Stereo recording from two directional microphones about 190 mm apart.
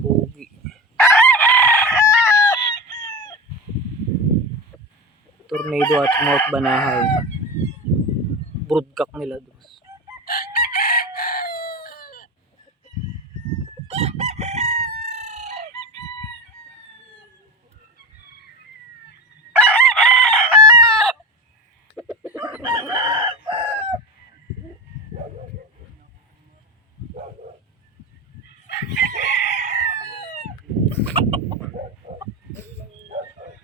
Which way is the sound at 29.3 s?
60° left (ahead or behind).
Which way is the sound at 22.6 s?
20° right (ahead or behind).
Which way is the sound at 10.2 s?
50° left (ahead or behind).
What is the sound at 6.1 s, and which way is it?
Speech, 10° left (ahead or behind).